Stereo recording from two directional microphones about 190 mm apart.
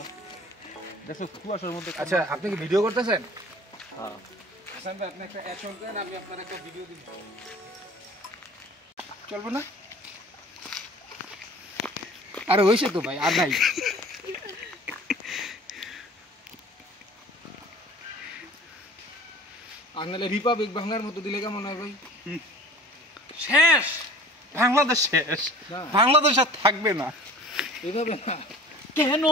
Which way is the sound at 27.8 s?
35° left (ahead or behind).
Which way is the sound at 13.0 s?
Centre (ahead or behind).